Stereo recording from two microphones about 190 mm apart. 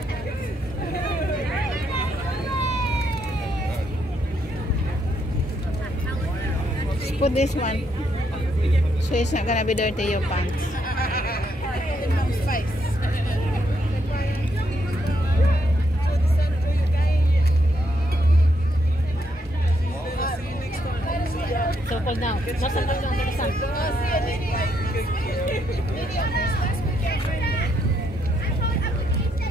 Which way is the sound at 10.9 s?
50° left (ahead or behind).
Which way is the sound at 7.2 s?
35° left (ahead or behind).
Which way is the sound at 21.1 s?
50° left (ahead or behind).